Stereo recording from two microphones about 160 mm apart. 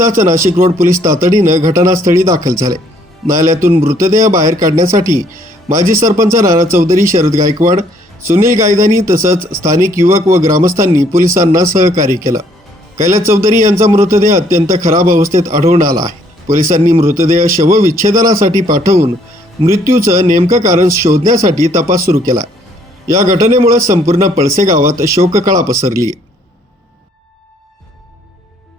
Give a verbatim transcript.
Nashik road police तातडीनं घटनास्थळी दाखल झाले। नाल्यातून मृतदेह बाहेर काढण्यासाठी माजी सरपंच नाना चौधरी, शरद गायकवाड, सुनील गायदानी तसंच स्थानिक युवक व ग्रामस्थांनी पोलिसांना सहकार्य केलं। कैलास चौधरी यांचा मृतदेह अत्यंत खराब अवस्थेत आढळून आला आहे। पोलिसांनी मृतदेह शवविच्छेदनासाठी पाठवून मृत्यूचं नेमकं कारण शोधण्यासाठी तपास सुरू केला। या घटनेमुळे संपूर्ण पळसे गावात शोककळा पसरली आहे।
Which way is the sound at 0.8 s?
15° right (ahead or behind).